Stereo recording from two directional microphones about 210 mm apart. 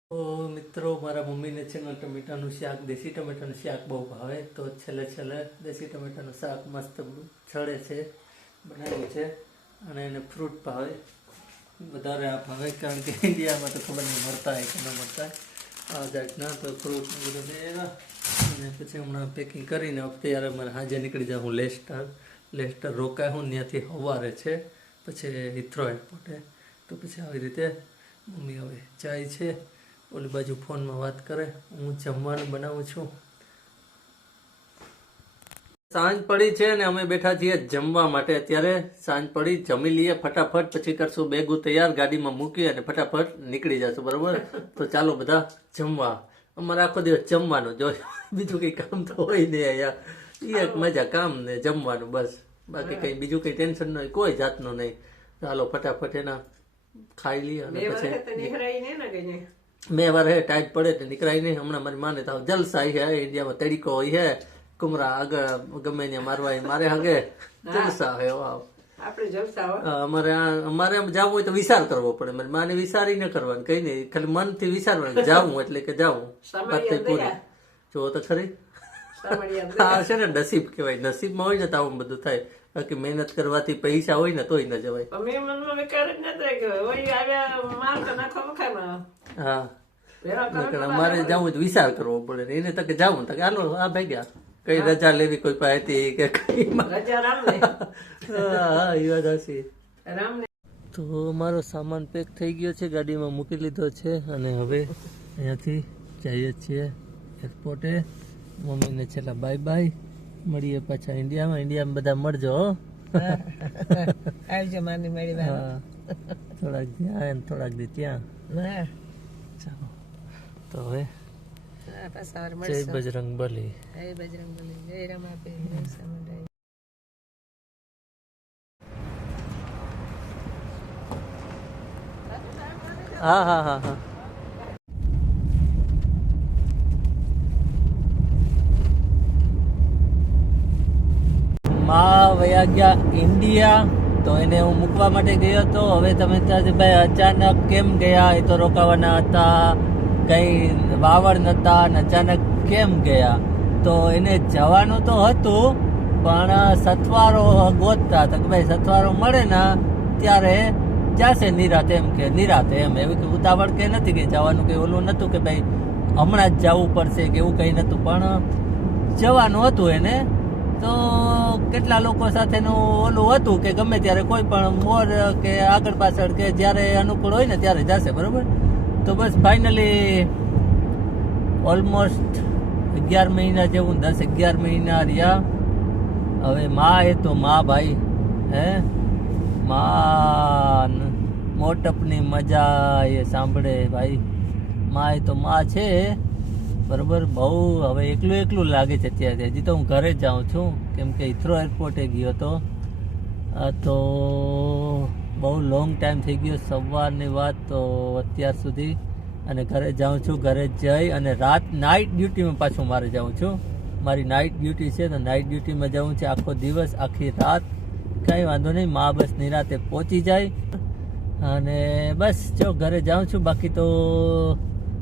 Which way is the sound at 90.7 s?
10° left (ahead or behind).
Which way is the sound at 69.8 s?
10° left (ahead or behind).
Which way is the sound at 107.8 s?
10° right (ahead or behind).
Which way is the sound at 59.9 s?
15° left (ahead or behind).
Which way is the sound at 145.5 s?
10° right (ahead or behind).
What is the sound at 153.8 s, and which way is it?
Speech, 10° right (ahead or behind).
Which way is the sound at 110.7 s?
20° right (ahead or behind).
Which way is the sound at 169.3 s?
5° right (ahead or behind).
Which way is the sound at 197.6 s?
5° right (ahead or behind).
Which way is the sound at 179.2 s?
5° right (ahead or behind).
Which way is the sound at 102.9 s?
5° right (ahead or behind).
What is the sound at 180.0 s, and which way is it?
Vehicle, 5° right (ahead or behind).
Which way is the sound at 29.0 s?
Centre (ahead or behind).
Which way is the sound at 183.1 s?
5° right (ahead or behind).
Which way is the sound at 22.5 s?
5° left (ahead or behind).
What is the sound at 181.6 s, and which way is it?
Speech, 5° right (ahead or behind).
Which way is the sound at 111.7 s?
10° right (ahead or behind).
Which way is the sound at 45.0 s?
15° left (ahead or behind).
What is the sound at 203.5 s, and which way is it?
Speech, 5° right (ahead or behind).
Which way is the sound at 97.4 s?
10° left (ahead or behind).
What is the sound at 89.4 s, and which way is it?
Speech, 10° left (ahead or behind).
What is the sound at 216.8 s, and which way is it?
Speech, 5° right (ahead or behind).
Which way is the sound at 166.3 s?
5° right (ahead or behind).